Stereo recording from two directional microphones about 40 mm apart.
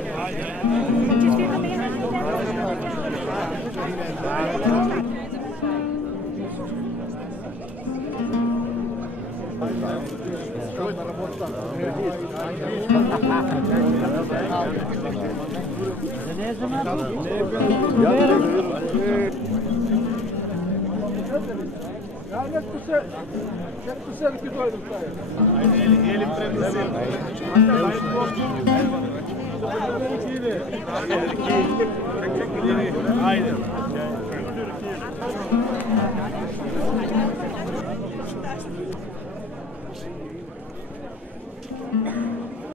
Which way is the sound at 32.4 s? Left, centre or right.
Centre.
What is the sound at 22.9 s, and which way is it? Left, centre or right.
Speech, right.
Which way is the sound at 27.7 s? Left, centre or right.
Centre.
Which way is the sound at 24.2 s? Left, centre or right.
Right.